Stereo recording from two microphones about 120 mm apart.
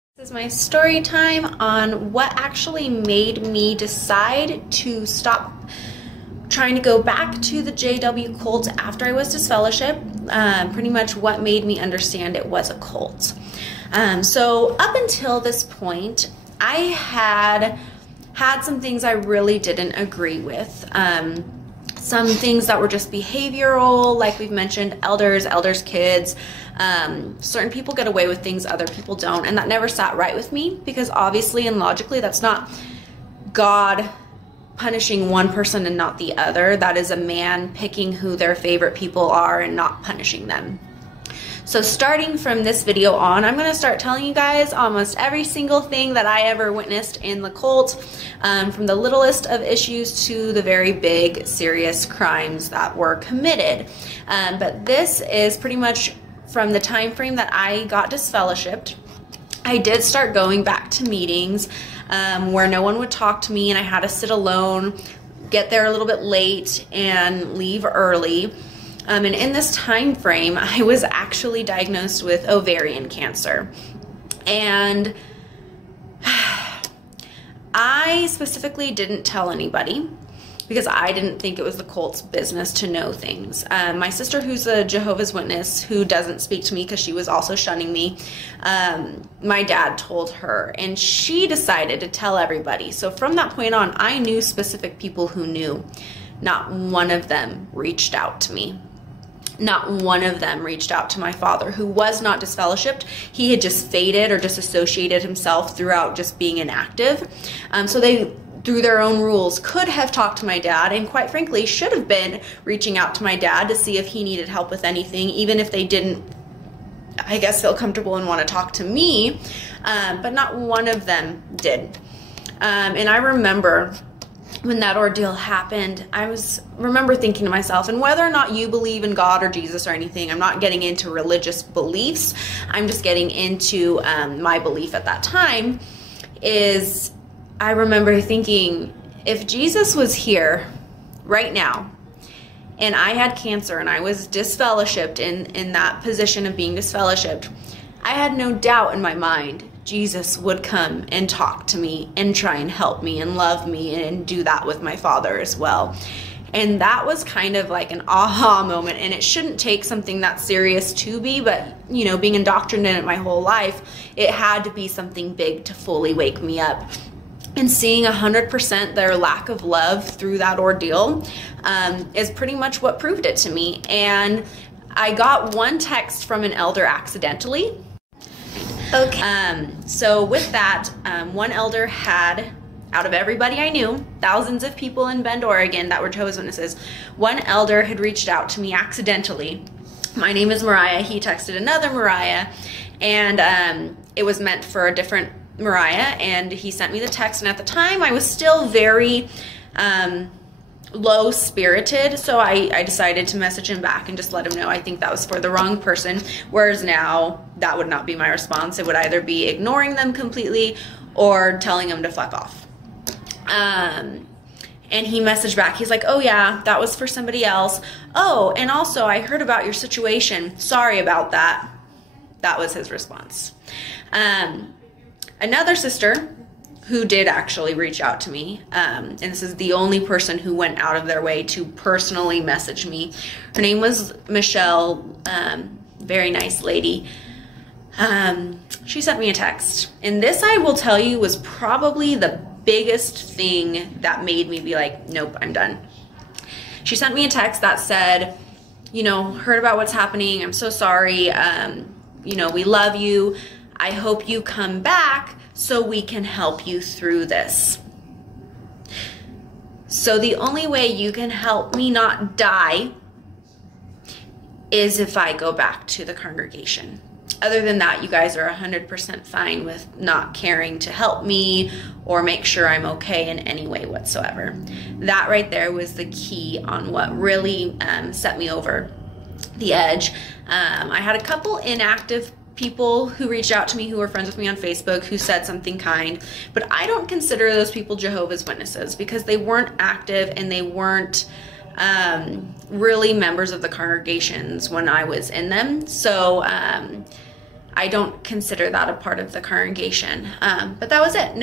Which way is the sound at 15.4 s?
15° left (ahead or behind).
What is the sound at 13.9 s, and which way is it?
A woman's voice, 10° left (ahead or behind).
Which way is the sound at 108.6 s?
20° left (ahead or behind).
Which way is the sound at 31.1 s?
5° left (ahead or behind).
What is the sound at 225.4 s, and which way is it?
A woman's voice, 5° left (ahead or behind).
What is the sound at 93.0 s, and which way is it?
Speech, 10° left (ahead or behind).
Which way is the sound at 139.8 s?
10° left (ahead or behind).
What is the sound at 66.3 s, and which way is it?
A woman's voice, 10° left (ahead or behind).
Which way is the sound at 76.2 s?
15° left (ahead or behind).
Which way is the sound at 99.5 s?
15° left (ahead or behind).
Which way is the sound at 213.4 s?
5° left (ahead or behind).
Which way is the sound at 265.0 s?
5° left (ahead or behind).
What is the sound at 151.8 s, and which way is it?
A woman's voice, 15° left (ahead or behind).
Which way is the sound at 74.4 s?
15° left (ahead or behind).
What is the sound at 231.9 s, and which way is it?
A woman's voice, 5° left (ahead or behind).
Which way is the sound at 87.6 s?
20° left (ahead or behind).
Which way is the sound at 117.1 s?
10° left (ahead or behind).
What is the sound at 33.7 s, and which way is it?
Speech, 5° left (ahead or behind).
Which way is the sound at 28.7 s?
15° left (ahead or behind).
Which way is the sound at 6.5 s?
10° left (ahead or behind).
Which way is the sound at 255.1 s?
Centre (ahead or behind).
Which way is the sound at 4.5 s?
20° left (ahead or behind).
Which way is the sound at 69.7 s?
15° left (ahead or behind).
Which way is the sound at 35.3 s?
15° left (ahead or behind).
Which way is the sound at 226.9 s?
5° left (ahead or behind).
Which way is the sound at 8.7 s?
10° left (ahead or behind).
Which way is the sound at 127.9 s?
20° left (ahead or behind).